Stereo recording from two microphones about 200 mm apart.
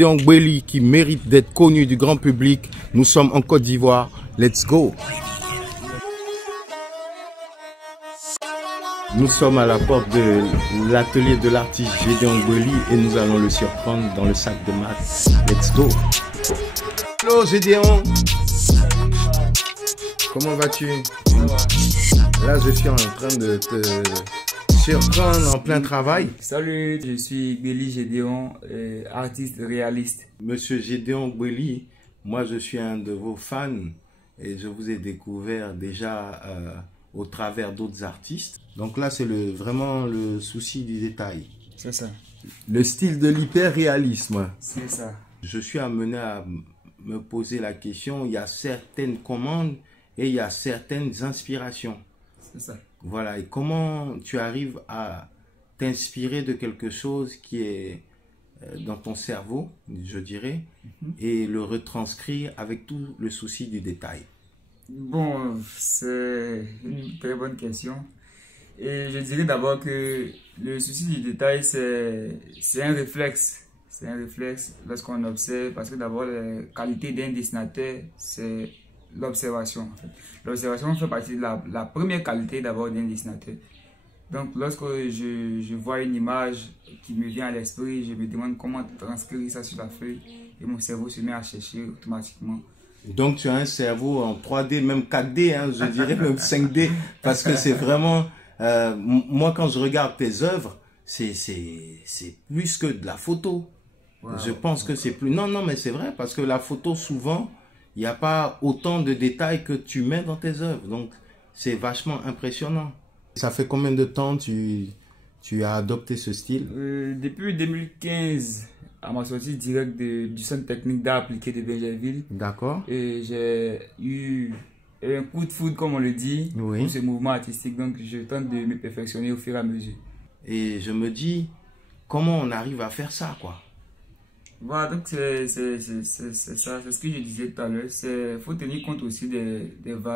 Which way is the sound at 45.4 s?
10° left (ahead or behind).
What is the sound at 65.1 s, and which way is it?
Speech, 15° right (ahead or behind).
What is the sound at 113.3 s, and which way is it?
Speech, 20° right (ahead or behind).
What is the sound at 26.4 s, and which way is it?
Speech, 15° right (ahead or behind).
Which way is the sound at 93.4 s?
15° left (ahead or behind).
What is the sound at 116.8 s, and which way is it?
Speech, 5° right (ahead or behind).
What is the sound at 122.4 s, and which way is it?
Speech, 10° left (ahead or behind).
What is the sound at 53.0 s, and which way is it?
Speech, 10° left (ahead or behind).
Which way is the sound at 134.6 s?
15° right (ahead or behind).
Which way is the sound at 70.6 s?
10° right (ahead or behind).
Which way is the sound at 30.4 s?
5° left (ahead or behind).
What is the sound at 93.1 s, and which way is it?
Speech, 25° left (ahead or behind).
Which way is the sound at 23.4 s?
Centre (ahead or behind).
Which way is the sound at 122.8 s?
15° right (ahead or behind).